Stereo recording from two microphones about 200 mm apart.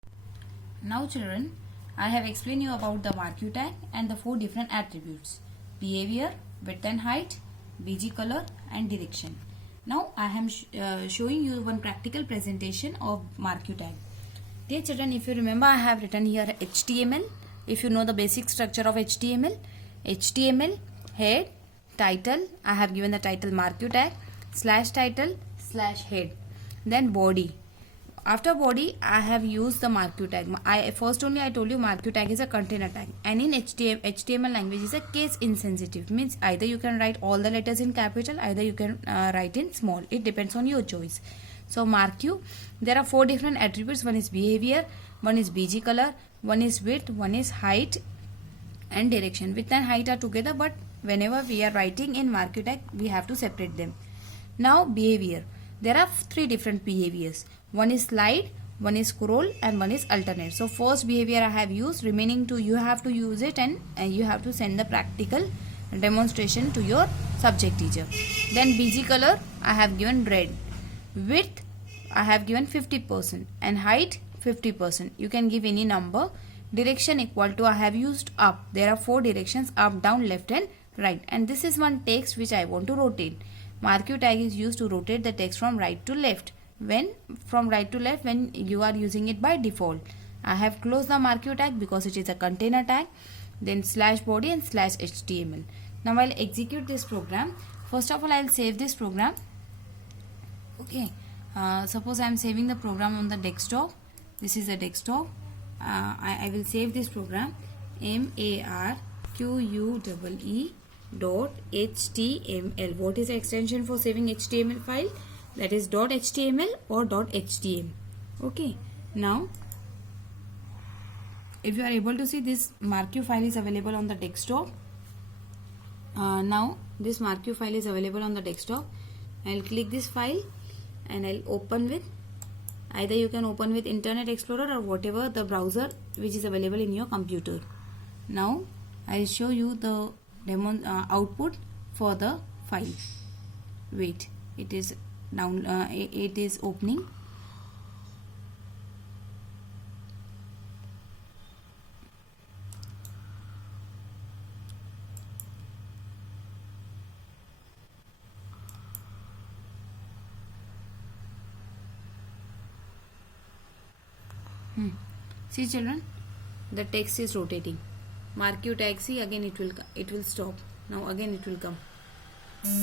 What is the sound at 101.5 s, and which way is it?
A woman's voice, 50° right (ahead or behind).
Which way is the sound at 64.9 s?
50° right (ahead or behind).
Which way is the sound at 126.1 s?
30° right (ahead or behind).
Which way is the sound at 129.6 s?
30° right (ahead or behind).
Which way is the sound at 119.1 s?
40° right (ahead or behind).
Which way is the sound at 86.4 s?
50° right (ahead or behind).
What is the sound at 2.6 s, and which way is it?
A woman's voice, 30° right (ahead or behind).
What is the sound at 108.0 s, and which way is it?
A woman's voice, 40° right (ahead or behind).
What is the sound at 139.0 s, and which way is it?
A woman's voice, 40° right (ahead or behind).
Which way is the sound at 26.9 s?
50° right (ahead or behind).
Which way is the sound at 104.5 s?
45° right (ahead or behind).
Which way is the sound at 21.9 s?
50° right (ahead or behind).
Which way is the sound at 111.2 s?
35° right (ahead or behind).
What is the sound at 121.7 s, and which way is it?
A woman's voice, 45° right (ahead or behind).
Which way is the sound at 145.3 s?
40° right (ahead or behind).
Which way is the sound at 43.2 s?
55° right (ahead or behind).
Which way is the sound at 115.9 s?
40° right (ahead or behind).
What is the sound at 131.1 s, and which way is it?
Speech, 35° right (ahead or behind).